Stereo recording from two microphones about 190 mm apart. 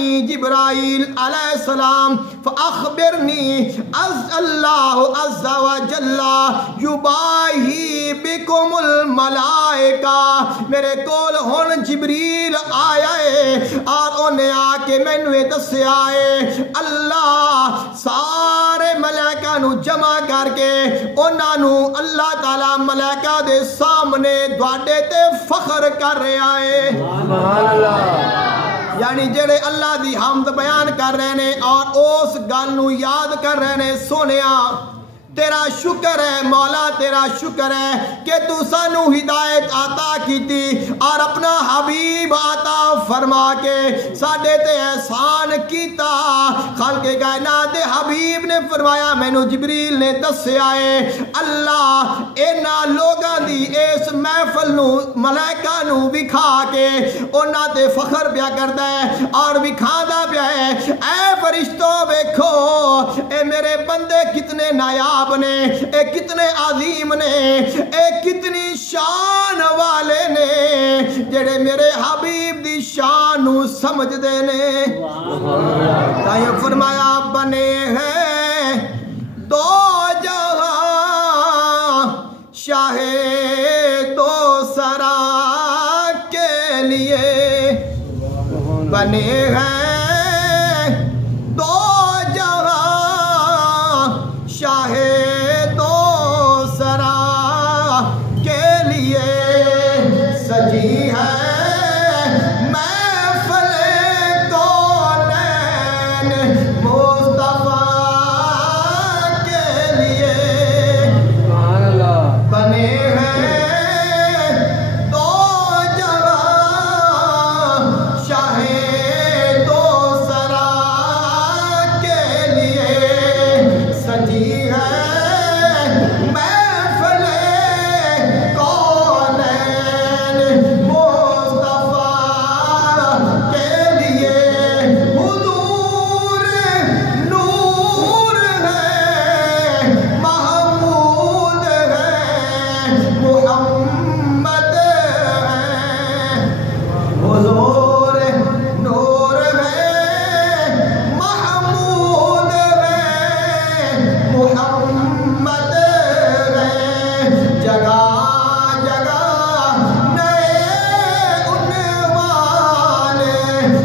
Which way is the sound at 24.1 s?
10° left (ahead or behind).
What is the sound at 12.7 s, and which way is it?
Speech, 5° left (ahead or behind).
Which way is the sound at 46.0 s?
5° left (ahead or behind).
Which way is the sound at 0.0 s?
5° left (ahead or behind).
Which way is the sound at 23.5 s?
5° left (ahead or behind).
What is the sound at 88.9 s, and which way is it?
Music, 10° left (ahead or behind).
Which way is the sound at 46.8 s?
5° left (ahead or behind).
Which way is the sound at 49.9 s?
5° left (ahead or behind).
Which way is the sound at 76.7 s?
5° left (ahead or behind).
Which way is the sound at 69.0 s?
5° left (ahead or behind).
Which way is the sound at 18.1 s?
5° left (ahead or behind).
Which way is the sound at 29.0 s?
5° left (ahead or behind).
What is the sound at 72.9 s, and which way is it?
Music, 10° left (ahead or behind).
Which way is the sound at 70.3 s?
10° left (ahead or behind).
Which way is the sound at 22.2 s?
5° left (ahead or behind).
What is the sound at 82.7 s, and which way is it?
Male singing, 5° left (ahead or behind).